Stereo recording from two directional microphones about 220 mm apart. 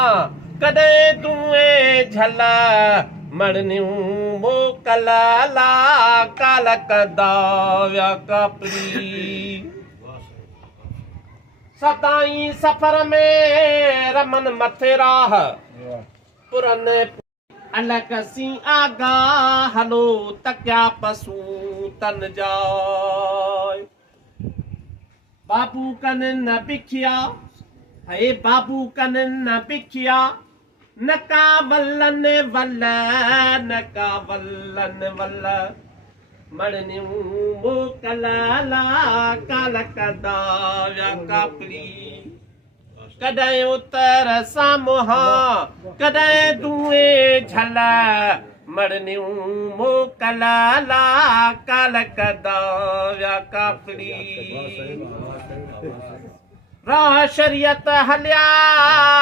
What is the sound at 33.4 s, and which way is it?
Mantra, 30° left (ahead or behind).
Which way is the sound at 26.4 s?
30° left (ahead or behind).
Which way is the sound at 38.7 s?
20° left (ahead or behind).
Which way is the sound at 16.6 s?
15° right (ahead or behind).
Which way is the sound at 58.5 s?
Centre (ahead or behind).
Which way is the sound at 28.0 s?
45° left (ahead or behind).